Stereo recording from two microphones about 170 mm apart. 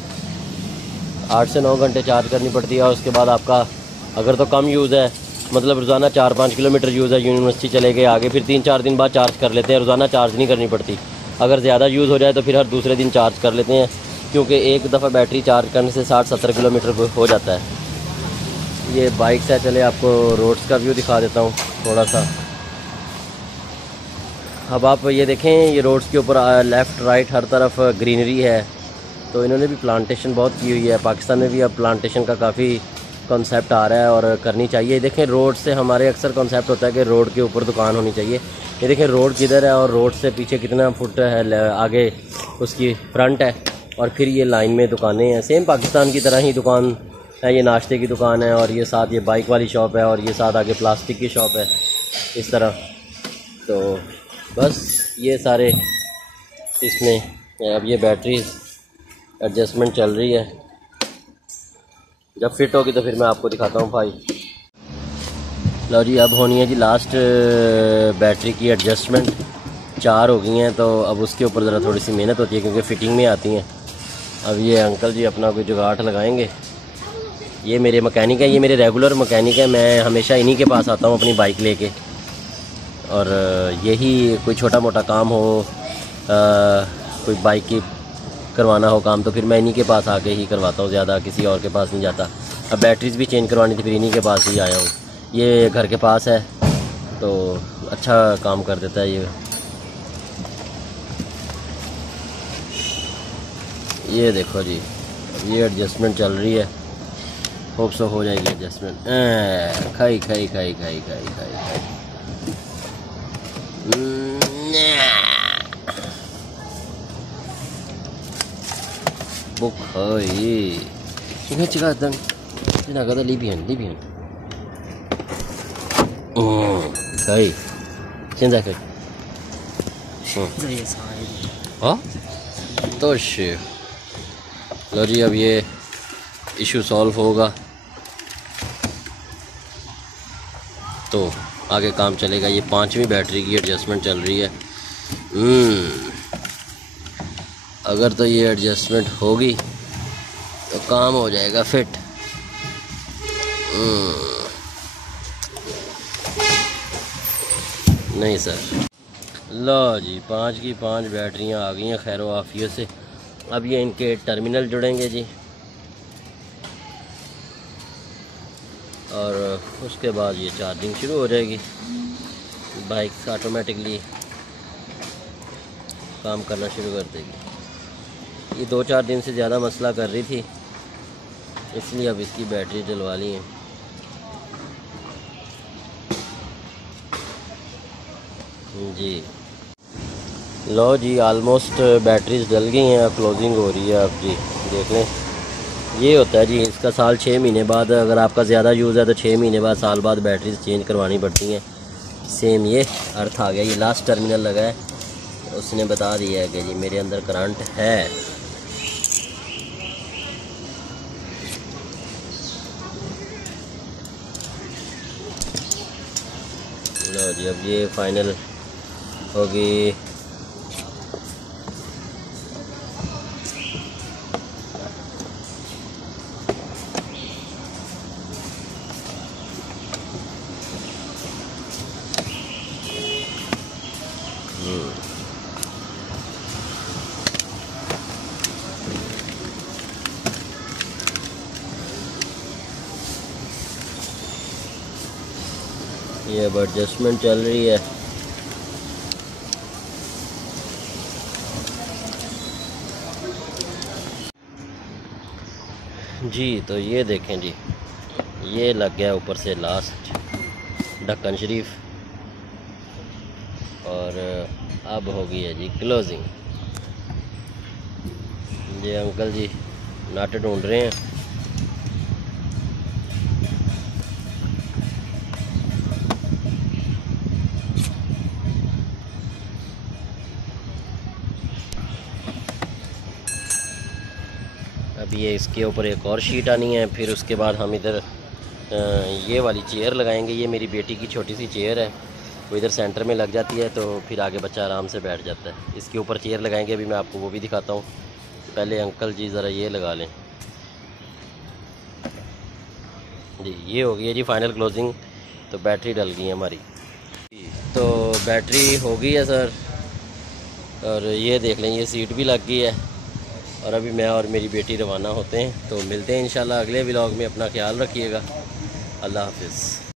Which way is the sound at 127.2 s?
20° right (ahead or behind).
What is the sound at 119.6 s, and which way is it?
Speech, centre (ahead or behind).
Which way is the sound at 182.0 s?
5° right (ahead or behind).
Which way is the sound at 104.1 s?
15° left (ahead or behind).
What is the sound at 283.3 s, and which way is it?
Music, centre (ahead or behind).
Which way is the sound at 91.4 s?
Centre (ahead or behind).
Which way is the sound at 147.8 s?
20° right (ahead or behind).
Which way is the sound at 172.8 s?
5° right (ahead or behind).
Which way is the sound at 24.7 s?
Centre (ahead or behind).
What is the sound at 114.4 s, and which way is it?
Burping, 5° left (ahead or behind).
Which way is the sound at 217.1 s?
Centre (ahead or behind).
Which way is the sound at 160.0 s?
10° right (ahead or behind).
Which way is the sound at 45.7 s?
5° right (ahead or behind).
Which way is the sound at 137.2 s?
10° right (ahead or behind).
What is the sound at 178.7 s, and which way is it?
Speech, 10° right (ahead or behind).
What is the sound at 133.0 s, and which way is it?
Speech, 5° right (ahead or behind).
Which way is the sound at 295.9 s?
Centre (ahead or behind).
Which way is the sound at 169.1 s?
10° right (ahead or behind).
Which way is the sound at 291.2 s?
10° right (ahead or behind).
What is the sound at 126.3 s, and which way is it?
Door, 25° right (ahead or behind).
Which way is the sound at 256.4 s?
5° right (ahead or behind).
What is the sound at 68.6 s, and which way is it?
Speech, centre (ahead or behind).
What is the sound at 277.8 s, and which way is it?
Music, centre (ahead or behind).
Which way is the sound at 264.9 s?
Centre (ahead or behind).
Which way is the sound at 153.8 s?
20° right (ahead or behind).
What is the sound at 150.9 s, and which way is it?
Speech, 20° right (ahead or behind).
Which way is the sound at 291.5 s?
Centre (ahead or behind).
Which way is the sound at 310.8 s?
5° right (ahead or behind).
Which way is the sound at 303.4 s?
Centre (ahead or behind).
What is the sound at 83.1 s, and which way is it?
Speech, 5° right (ahead or behind).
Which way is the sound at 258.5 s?
10° right (ahead or behind).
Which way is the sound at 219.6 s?
5° left (ahead or behind).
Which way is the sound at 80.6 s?
5° right (ahead or behind).